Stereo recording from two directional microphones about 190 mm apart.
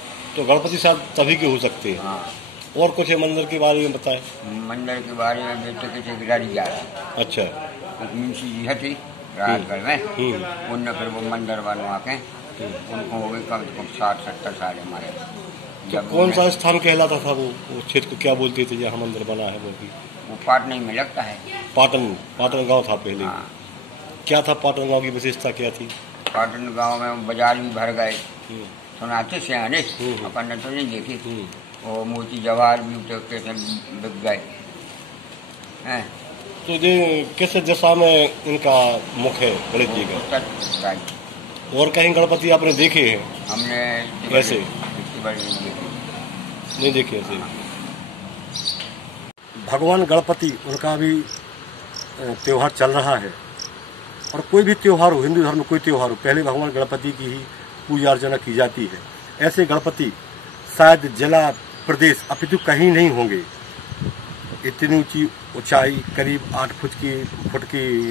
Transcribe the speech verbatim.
तो गणपति साहब तभी के हो सकते हैं। हाँ। और कुछ मंदिर के बारे में बताएं। मंदिर के बारे में बेटे किसी गिरारी जा रहा। अच्छा। मुंशी जी हथी राजगढ़ में, उनने फिर वो मंदिर बनवा के उनको हो गए कम से कम साठ सत्तर साल हमारे। तो कौन सा स्थान कहलाता था वो, वो क्षेत्र को क्या बोलते थे जहाँ मंदिर बना है? वो भी वो पाटन में लगता है। पाटन पाटन गाँव था पहले। हाँ। क्या था पाटन गाँव की विशेषता क्या थी? पाटन गाँव में बाजार भी भर गए, सुनाते से आने अपन ने तो नहीं देखी। और मोती जवाहर भी बिक गए। तो ये किस दिशा में इनका मुख है गणेश जी का? और कहीं गणपति आपने देखे हैं? हमने ऐसे नहीं देखे ऐसे। भगवान गणपति उनका भी त्योहार चल रहा है, और कोई भी त्योहार हो, हिंदू धर्म में कोई त्योहार हो, पहले भगवान गणपति की ही पूजा अर्चना की जाती है। ऐसे गणपति शायद जिला प्रदेश अपितु कहीं नहीं होंगे। इतनी ऊंची ऊंचाई करीब आठ फुट की फुट की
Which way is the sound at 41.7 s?
55° right (ahead or behind).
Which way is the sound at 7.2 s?
60° right (ahead or behind).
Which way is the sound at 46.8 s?
55° right (ahead or behind).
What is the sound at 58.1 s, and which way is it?
A man's voice, 20° right (ahead or behind).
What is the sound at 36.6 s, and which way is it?
Speech, 55° right (ahead or behind).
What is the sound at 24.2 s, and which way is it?
Speech, 60° right (ahead or behind).